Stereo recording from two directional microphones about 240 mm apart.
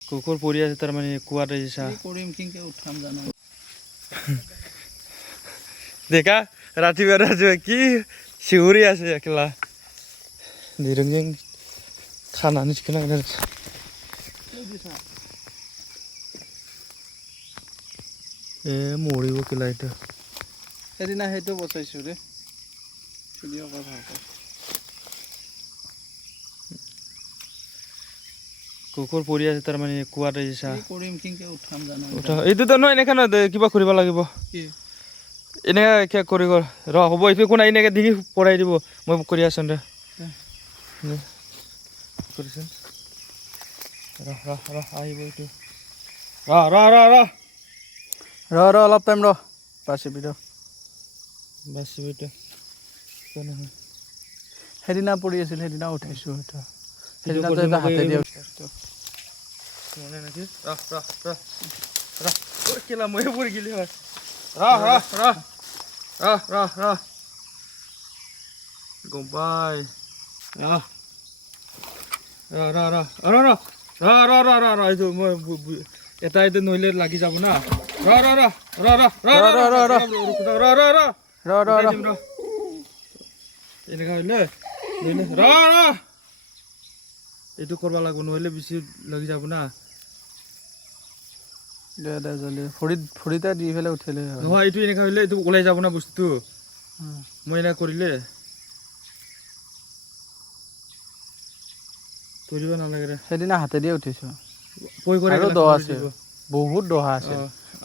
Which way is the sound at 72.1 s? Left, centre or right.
Right.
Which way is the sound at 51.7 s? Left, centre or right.
Right.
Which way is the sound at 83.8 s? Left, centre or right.
Right.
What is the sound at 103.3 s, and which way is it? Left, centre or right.
Cricket, centre.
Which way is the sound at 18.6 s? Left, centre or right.
Right.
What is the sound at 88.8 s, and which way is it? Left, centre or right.
Cricket, right.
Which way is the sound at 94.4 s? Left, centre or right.
Right.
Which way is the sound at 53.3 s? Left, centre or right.
Right.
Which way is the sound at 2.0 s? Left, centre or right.
Right.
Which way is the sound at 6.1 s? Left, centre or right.
Centre.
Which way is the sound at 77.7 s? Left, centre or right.
Centre.